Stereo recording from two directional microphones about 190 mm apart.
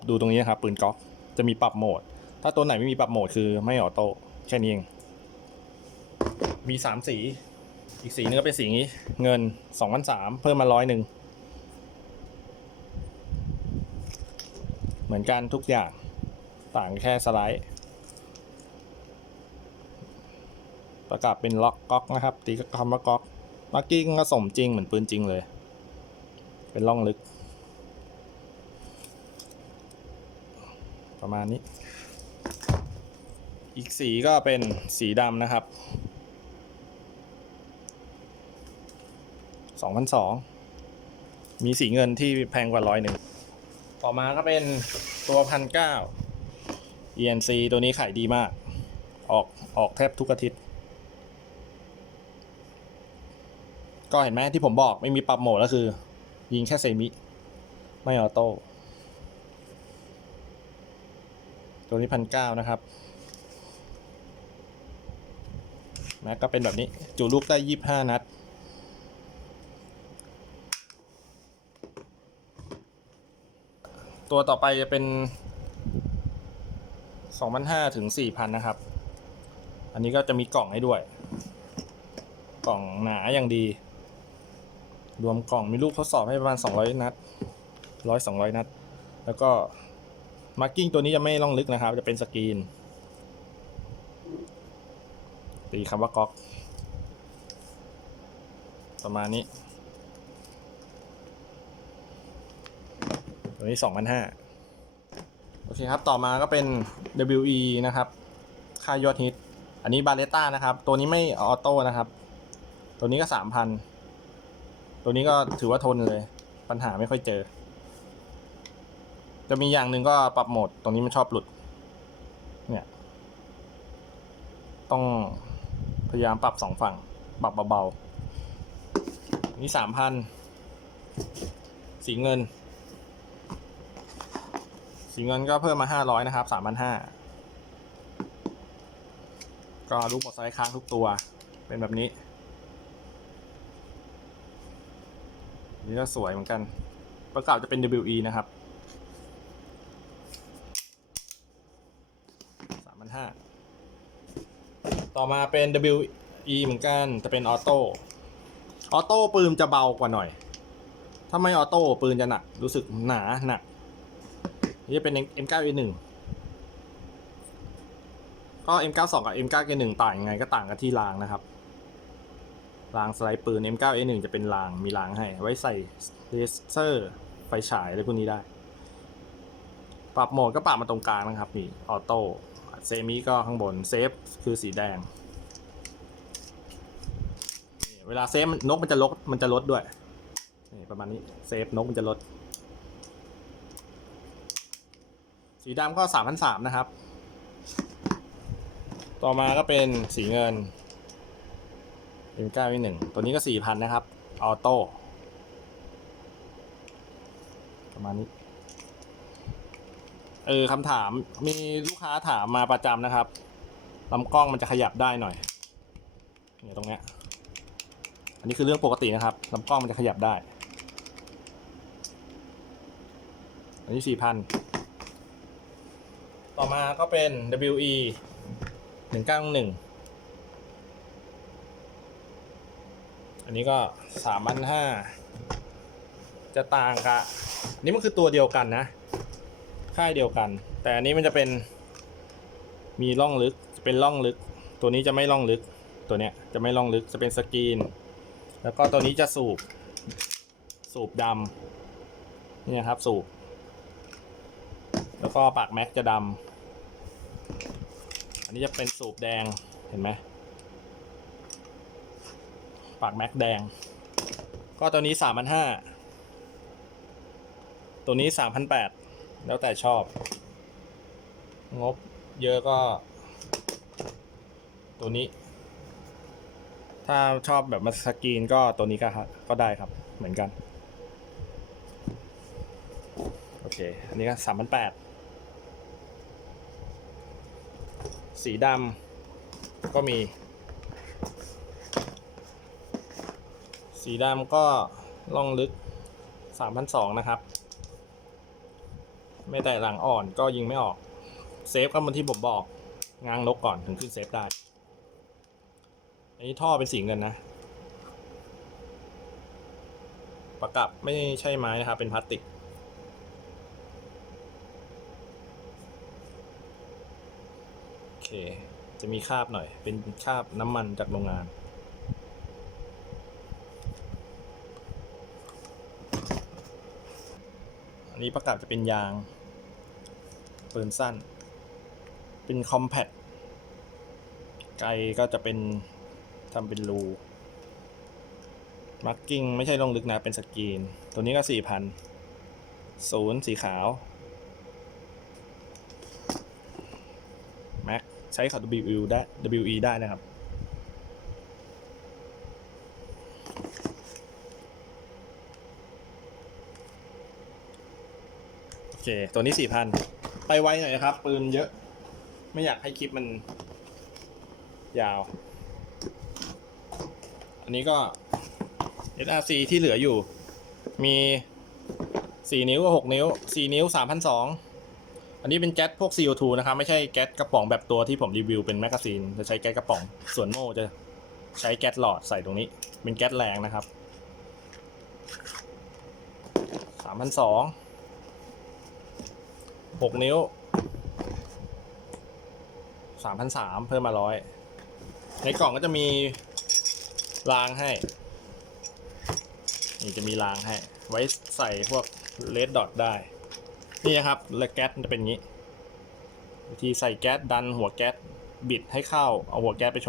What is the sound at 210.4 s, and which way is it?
Speech, 35° left (ahead or behind).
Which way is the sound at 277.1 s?
55° left (ahead or behind).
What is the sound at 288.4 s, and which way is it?
Speech, 60° left (ahead or behind).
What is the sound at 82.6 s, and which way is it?
Speech, 30° left (ahead or behind).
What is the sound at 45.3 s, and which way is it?
Speech, 55° left (ahead or behind).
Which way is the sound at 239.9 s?
40° left (ahead or behind).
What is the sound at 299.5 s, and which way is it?
Speech, 30° left (ahead or behind).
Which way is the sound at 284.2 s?
55° left (ahead or behind).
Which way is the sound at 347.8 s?
40° left (ahead or behind).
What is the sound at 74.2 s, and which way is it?
Speech, 25° left (ahead or behind).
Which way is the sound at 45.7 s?
55° left (ahead or behind).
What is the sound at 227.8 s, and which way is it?
Speech, 30° left (ahead or behind).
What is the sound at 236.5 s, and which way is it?
Speech, 65° left (ahead or behind).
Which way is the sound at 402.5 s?
40° left (ahead or behind).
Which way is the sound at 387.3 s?
30° left (ahead or behind).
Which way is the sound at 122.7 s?
25° left (ahead or behind).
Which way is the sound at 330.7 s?
35° left (ahead or behind).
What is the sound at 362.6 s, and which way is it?
Speech, 50° left (ahead or behind).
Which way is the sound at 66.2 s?
30° left (ahead or behind).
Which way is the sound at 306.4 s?
35° left (ahead or behind).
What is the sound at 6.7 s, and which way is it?
Speech, 70° left (ahead or behind).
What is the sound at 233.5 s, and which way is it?
Speech, 35° left (ahead or behind).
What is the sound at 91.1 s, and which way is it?
Speech, 35° left (ahead or behind).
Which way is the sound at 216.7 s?
35° left (ahead or behind).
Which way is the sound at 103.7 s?
40° left (ahead or behind).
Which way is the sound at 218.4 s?
25° left (ahead or behind).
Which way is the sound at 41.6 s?
40° left (ahead or behind).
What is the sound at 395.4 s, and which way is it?
Speech, 35° left (ahead or behind).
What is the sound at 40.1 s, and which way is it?
Speech, 35° left (ahead or behind).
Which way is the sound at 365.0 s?
55° left (ahead or behind).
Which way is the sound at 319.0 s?
30° left (ahead or behind).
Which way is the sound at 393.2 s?
30° left (ahead or behind).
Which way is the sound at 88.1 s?
45° left (ahead or behind).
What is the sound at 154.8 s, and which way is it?
Speech, 45° left (ahead or behind).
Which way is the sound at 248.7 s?
50° left (ahead or behind).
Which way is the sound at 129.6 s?
35° left (ahead or behind).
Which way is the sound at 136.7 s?
25° left (ahead or behind).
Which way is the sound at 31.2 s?
35° left (ahead or behind).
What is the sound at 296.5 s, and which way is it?
Speech, 30° left (ahead or behind).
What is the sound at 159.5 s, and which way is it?
Speech, 30° left (ahead or behind).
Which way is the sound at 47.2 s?
35° left (ahead or behind).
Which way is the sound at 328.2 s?
30° left (ahead or behind).